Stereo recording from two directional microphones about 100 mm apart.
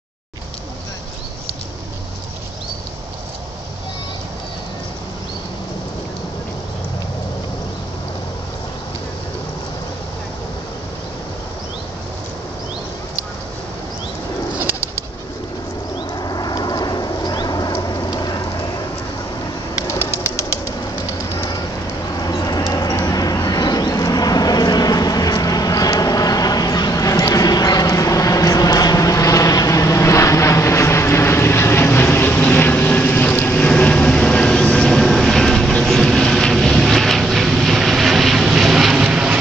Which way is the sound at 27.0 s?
35° left (ahead or behind).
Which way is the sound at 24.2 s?
40° left (ahead or behind).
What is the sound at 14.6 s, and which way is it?
Bird flight, 20° right (ahead or behind).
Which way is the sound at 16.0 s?
40° left (ahead or behind).